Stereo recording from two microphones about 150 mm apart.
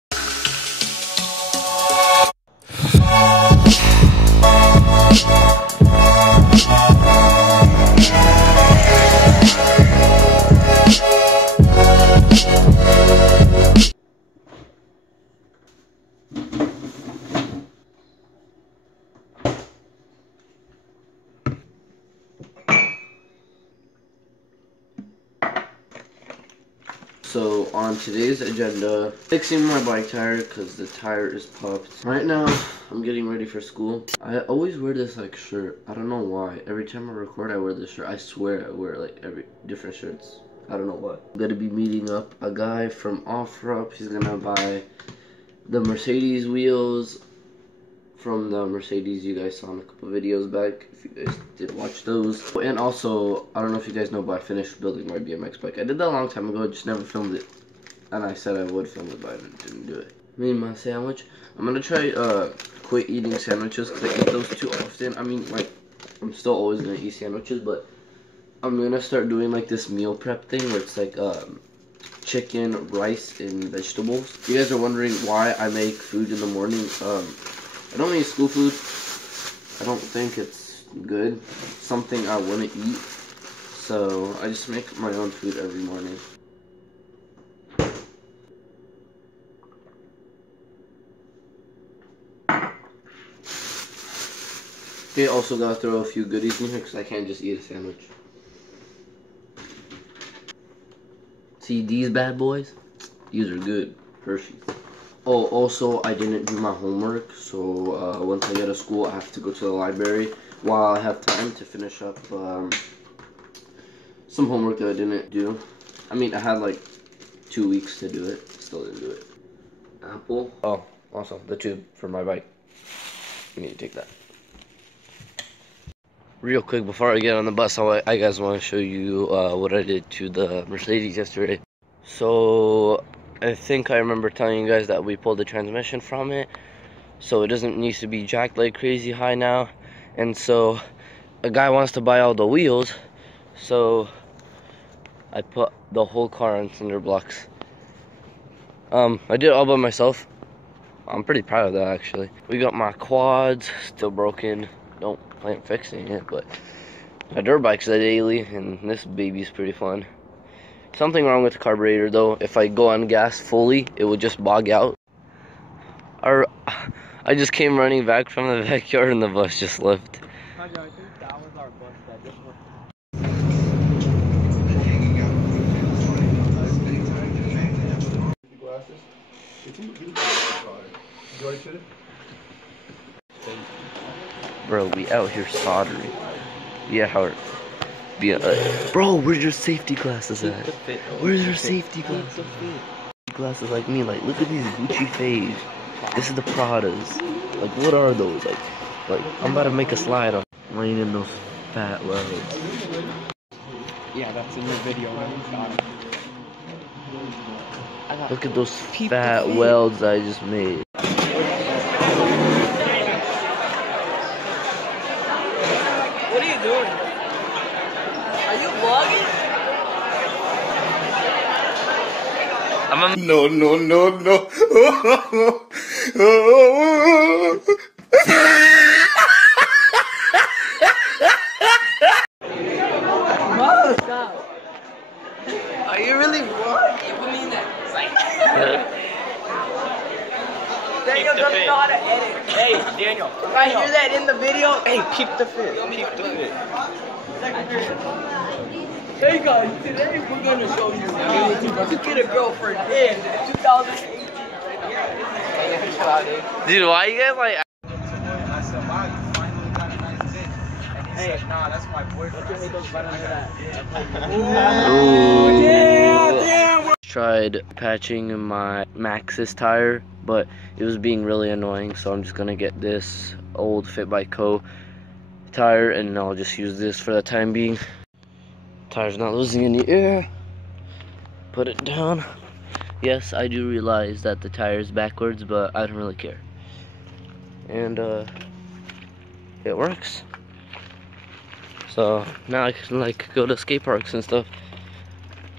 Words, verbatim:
So on today's agenda, fixing my bike tire because the tire is popped. Right now, I'm getting ready for school. I always wear this like shirt. I don't know why. Every time I record, I wear this shirt. I swear I wear like every different shirts. I don't know why. I'm gonna be meeting up a guy from OfferUp. He's gonna buy the Mercedes wheels from the Mercedes you guys saw in a couple videos back, if you guys did watch those. And also, I don't know if you guys know, but I finished building my B M X bike. I did that a long time ago, just never filmed it. And I said I would film it, but I didn't do it. Me and my sandwich. I'm gonna try uh quit eating sandwiches because I eat those too often. I mean, like, I'm still always gonna eat sandwiches, but I'm gonna start doing like this meal prep thing where it's like um chicken, rice, and vegetables. If you guys are wondering why I make food in the morning, um I don't eat school food. I don't think it's good. It's something I wouldn't eat. So I just make my own food every morning. Okay, also gotta throw a few goodies in here because I can't just eat a sandwich. See these bad boys? These are good. Hershey's. Oh, also, I didn't do my homework, so uh, once I get to school, I have to go to the library while I have time to finish up um, some homework that I didn't do. I mean, I had like two weeks to do it, still didn't do it. Apple. Oh, also, the tube for my bike. You need to take that. Real quick, before I get on the bus, I, I guys want to show you uh, what I did to the Mercedes yesterday. So I think I remember telling you guys that we pulled the transmission from it, so it doesn't need to be jacked like crazy high now. And so a guy wants to buy all the wheels, so I put the whole car on cinder blocks. Um, I did it all by myself. I'm pretty proud of that, actually. We got my quads, still broken. Don't plan on fixing it, but my dirt bike's a daily, and this baby's pretty fun. Something wrong with the carburetor though. If I go on gas fully, it would just bog out. Or I just came running back from the backyard and the bus just left. I think that was our bus that just went. Glasses? Bro, we out here soldering. Yeah, Howard. Yeah, uh, bro, where's your safety glasses at? Where's your safety glasses? Glasses like me, like, look at these Gucci fades. This is the Pradas. Like, what are those? Like, like I'm about to make a slide on laying in those fat legs. Yeah, that's in your video, man. Look at those fat welds I just made. What are you doing? Are you vlogging? I'm a no, no, no, no. Mom, stop. Are you really vlogging? What do you mean that? Daniel doesn't know how to edit. Hey, Daniel. If I hear that in the video, hey, peep the fit. Peep the fit. Hey guys, today we're gonna show you how to get a girlfriend in two thousand eighteen. Dude, why you guys like? I said, wow, you finally got a nice bitch. And he said, nah, that's my boyfriend. I said, ooh, yeah, yeah. Tried patching my Maxxis tire, but it was being really annoying, so I'm just gonna get this old Fit by Co tire and I'll just use this for the time being. Tire's not losing any air. Put it down. Yes, I do realize that the tire is backwards, but I don't really care. And uh, it works. So now I can like go to skate parks and stuff.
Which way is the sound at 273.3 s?
15° left (ahead or behind).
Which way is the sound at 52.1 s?
10° right (ahead or behind).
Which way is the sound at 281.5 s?
30° left (ahead or behind).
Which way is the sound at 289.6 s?
15° left (ahead or behind).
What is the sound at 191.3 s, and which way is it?
Speech, 25° left (ahead or behind).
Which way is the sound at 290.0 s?
5° left (ahead or behind).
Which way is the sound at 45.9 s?
5° right (ahead or behind).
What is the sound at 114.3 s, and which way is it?
Speech, 5° right (ahead or behind).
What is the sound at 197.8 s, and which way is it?
Speech, 40° right (ahead or behind).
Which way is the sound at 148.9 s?
10° left (ahead or behind).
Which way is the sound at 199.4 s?
15° right (ahead or behind).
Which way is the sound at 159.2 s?
5° left (ahead or behind).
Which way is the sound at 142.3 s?
10° left (ahead or behind).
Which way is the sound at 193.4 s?
5° left (ahead or behind).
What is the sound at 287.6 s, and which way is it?
Speech, 20° left (ahead or behind).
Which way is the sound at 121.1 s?
15° right (ahead or behind).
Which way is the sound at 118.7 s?
5° right (ahead or behind).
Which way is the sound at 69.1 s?
10° right (ahead or behind).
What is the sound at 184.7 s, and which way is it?
Speech, centre (ahead or behind).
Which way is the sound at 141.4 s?
5° right (ahead or behind).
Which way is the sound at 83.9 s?
Centre (ahead or behind).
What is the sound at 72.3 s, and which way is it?
Speech, 5° left (ahead or behind).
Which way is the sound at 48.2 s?
Centre (ahead or behind).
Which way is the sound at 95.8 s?
10° right (ahead or behind).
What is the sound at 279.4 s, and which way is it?
Speech, 80° left.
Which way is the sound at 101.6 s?
Centre (ahead or behind).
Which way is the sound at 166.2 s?
5° left (ahead or behind).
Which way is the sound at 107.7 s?
15° right (ahead or behind).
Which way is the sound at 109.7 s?
5° right (ahead or behind).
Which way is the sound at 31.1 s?
5° right (ahead or behind).